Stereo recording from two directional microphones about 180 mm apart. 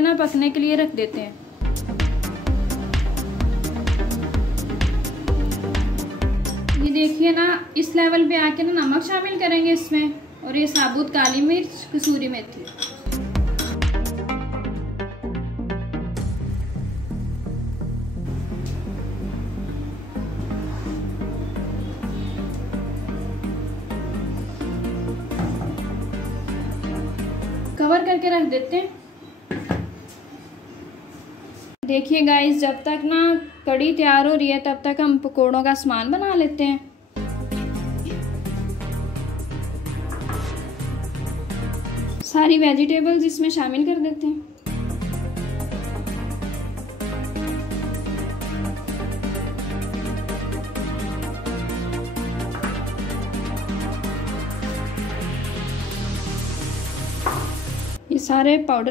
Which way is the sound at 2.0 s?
Centre (ahead or behind).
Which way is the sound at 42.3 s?
40° left (ahead or behind).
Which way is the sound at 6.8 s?
50° right (ahead or behind).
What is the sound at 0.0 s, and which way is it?
A woman's voice, 55° left (ahead or behind).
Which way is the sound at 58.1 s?
40° left (ahead or behind).